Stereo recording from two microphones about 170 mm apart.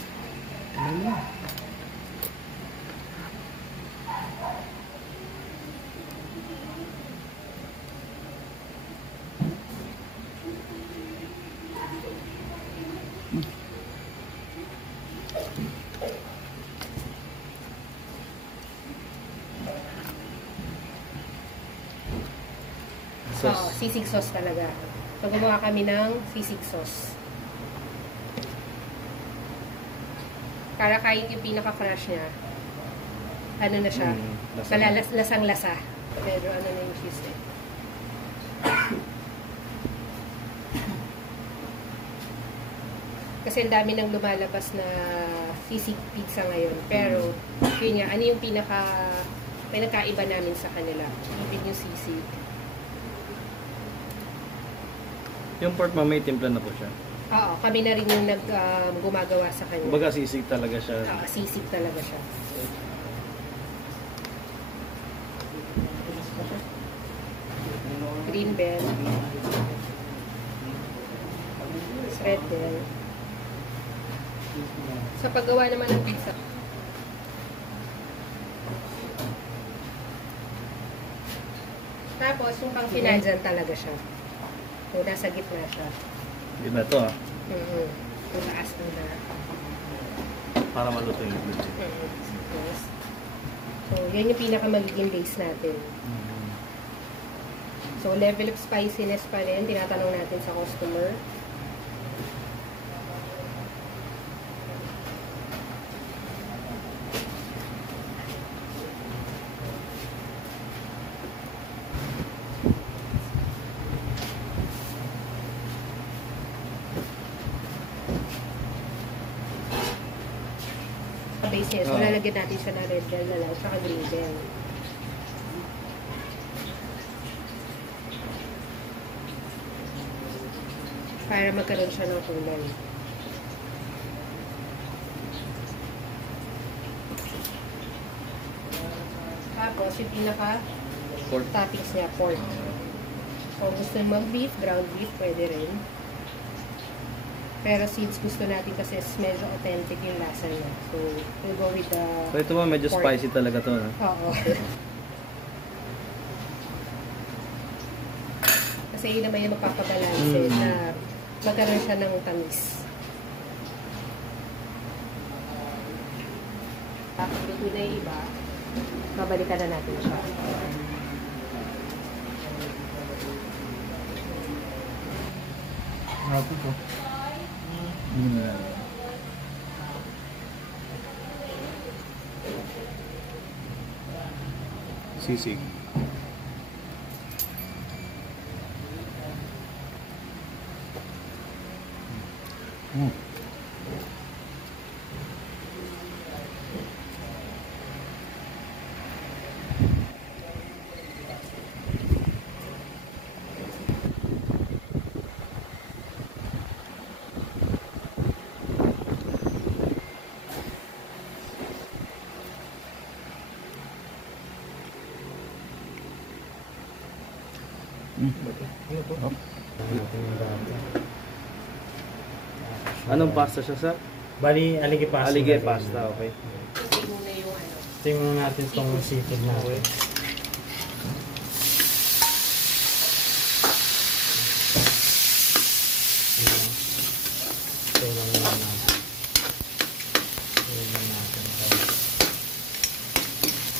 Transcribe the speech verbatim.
Ano mo? Sauce. Oh, sisig sauce talaga. So, gumawa kami ng sisig sauce. Para kahit yung pinaka-crush niya, ano na siya, mm, lasa lasang-lasa. Pero ano na yung cheese eh. Kasi ang dami nang lumalabas na sisig pizza ngayon. Pero, mm. yun nga, ano yung pinaka, pinakaiba namin sa kanila. Even yung sisig. Yung pork ma'am, may timpla na po siya. Oo, kami na rin yung nag, um, gumagawa sa kanya. Baga sisig talaga siya. Oo, sisig talaga siya. Green bell. Red bell. Sa paggawa naman ng pizza. Tapos, yung pang finalsan talaga siya. So, nasa gitna siya. Gitna to ah? Mm-hmm. Yung taas na. Para maluto yung gitna. Mm-hmm. Yes. So, yan yung pinakamagiging base natin. Mm-hmm. So, level of spiciness pa rin. Tinatanong natin sa customer. Base niya. So, oh. lalagyan natin siya ng red bell na lang, saka green bell. Para magkaroon siya ng kulay. Tapos, yung pinaka pork toppings niya, pork. So, gusto mo beef, ground beef, pwede rin. Pero since gusto natin kasi medyo authentic yung lasa niya. So, we'll go with the so, ito ba medyo pork. Spicy talaga to, no? Oo. Kasi yun naman yung magpapabalanse mm. na magkaroon siya ng tamis. Tapos ito na yung iba, babalikan na natin siya. Happy ko. Mm. Sisig. Mm. Oh. Anong pasta siya, sir? Bali, alige pasta. Alige pasta, okay. Tingnan natin itong seafood natin.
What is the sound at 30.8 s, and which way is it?
A woman's voice, 65° left (ahead or behind).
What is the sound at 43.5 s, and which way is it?
A woman's voice, 65° left (ahead or behind).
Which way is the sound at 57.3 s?
60° left (ahead or behind).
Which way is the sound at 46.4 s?
65° left (ahead or behind).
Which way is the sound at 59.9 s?
Centre (ahead or behind).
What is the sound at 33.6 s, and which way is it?
A woman's voice, 65° left (ahead or behind).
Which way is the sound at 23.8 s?
70° left (ahead or behind).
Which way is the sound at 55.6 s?
Centre (ahead or behind).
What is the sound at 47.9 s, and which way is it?
Speech, 65° left (ahead or behind).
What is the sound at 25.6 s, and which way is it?
A woman's voice, 60° left (ahead or behind).